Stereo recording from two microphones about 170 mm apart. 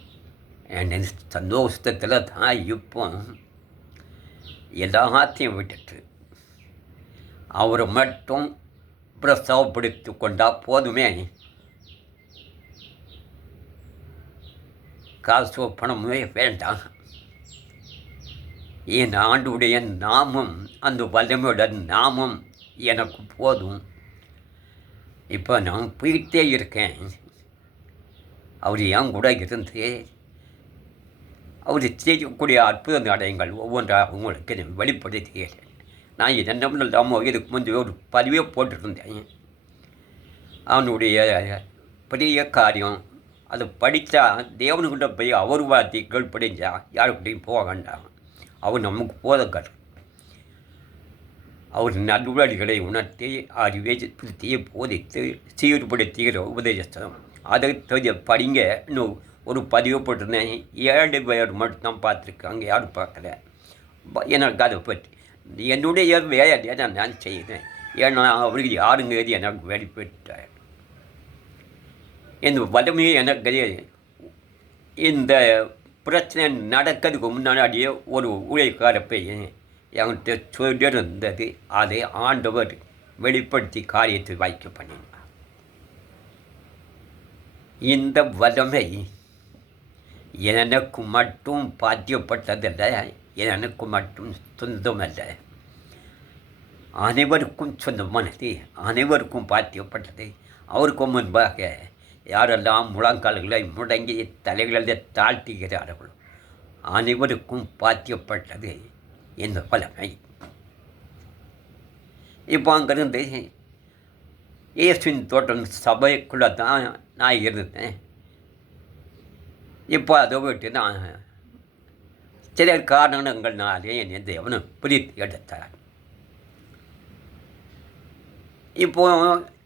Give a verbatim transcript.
என் சந்தோஷத்தில் தான் இப்போ எல்லாத்தையும் விட்டுட்டு அவரை மட்டும் பிரசவப்படுத்தி கொண்டால் போதுமே, காசோ பணமே வேண்டாம். என் ஆண்டுடைய நாமம், அந்த வல்லமையோட நாமம் எனக்கு போதும். இப்போ நான் போயிட்டே இருக்கேன். அவர் என் கூட இருந்து அவர் செய்யக்கூடிய அற்புத நாடகங்கள் ஒவ்வொன்றாக உங்களுக்கு வெளிப்படுத்தி நான் இதென்ன இல்லாமல் இதுக்கு முந்தைய ஒரு பதிவே போட்டிருந்தேன். அவனுடைய பெரிய காரியம் அதை படித்தா தேவனுக்கிட்ட போய் அவர் வார்த்தைகள் படித்தா யாருக்கிட்டையும் போக வேண்டாம். அவர் நமக்கு போதக்கார். அவர் நல்வழிகளை உணர்த்தி அறிவை திருத்தியை போதித்து சீர்படுத்துகிற உபதேசம் அதை தெரிய படிங்க. இன்னும் ஒரு பதிவு போட்டிருந்தேன். ஏழு பேர் மட்டும்தான் பார்த்துருக்காங்க, யாரும் பார்க்கல. எனக்கு அதை பற்றி என்னுடைய வேலையை நான் நான் செய்கிறேன். ஏன்னா அவருக்கு யாருங்கிறது எனக்கு வெளிப்பட்டார். இந்த வலிமையை எனக்கு இந்த பிரச்சனை நடக்கிறதுக்கு முன்னாடியே ஒரு ஊழியக்கார பையன் என்கிட்ட சொல்லியிருந்தது. அதை ஆண்டவர் வெளிப்படுத்தி காரியத்தை வாய்க்க பண்ணினார். இந்த வலிமை எனக்கு மட்டும் பாத்தியப்பட்டதில்லை, எனக்கு மட்டும் சொந்தமல்ல, அனைவருக்கும் சொந்தமானது, அனைவருக்கும் பாத்தியப்பட்டது. அவருக்கு முன்பாக யாரெல்லாம் முழங்கால்களை முடங்கி தலைகளை தாழ்த்துகிறார்களோ அனைவருக்கும் பாத்தியப்பட்டது இந்த வல்லமை. இப்போ அங்கிருந்து இயேசுவின் தோட்டம் சபைக்குள்ளே தான் நான் இருந்தேன். இப்போ அதை விட்டு நான் சில காரணங்கள்னாலே என்னை தேவனை பிரித்து எடுத்தார். இப்போ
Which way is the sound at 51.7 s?
15° left (ahead or behind).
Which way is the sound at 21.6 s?
15° left (ahead or behind).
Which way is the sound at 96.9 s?
10° left (ahead or behind).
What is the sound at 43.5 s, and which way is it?
Speech, 15° left (ahead or behind).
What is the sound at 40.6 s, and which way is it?
Speech, 15° left (ahead or behind).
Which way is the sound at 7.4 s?
15° left (ahead or behind).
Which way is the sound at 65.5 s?
15° left (ahead or behind).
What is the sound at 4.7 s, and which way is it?
A man's voice, 15° left (ahead or behind).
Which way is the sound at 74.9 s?
15° left (ahead or behind).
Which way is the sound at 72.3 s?
15° left (ahead or behind).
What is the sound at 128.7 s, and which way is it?
Speech, 15° left (ahead or behind).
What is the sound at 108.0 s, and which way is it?
Speech, 15° left (ahead or behind).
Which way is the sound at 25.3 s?
15° left (ahead or behind).